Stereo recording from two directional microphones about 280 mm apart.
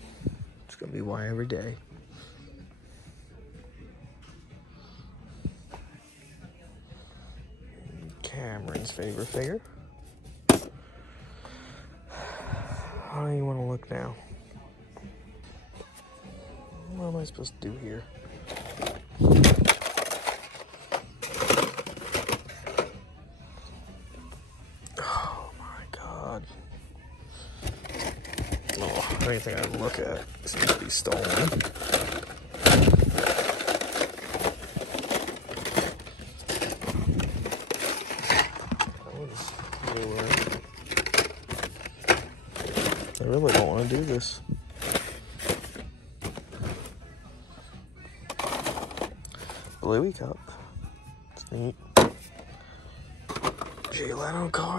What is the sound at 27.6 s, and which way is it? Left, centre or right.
Wood, left.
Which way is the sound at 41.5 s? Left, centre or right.
Left.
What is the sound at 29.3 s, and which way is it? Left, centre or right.
Speech, centre.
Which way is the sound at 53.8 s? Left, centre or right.
Centre.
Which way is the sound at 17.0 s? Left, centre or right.
Centre.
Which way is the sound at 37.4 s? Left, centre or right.
Left.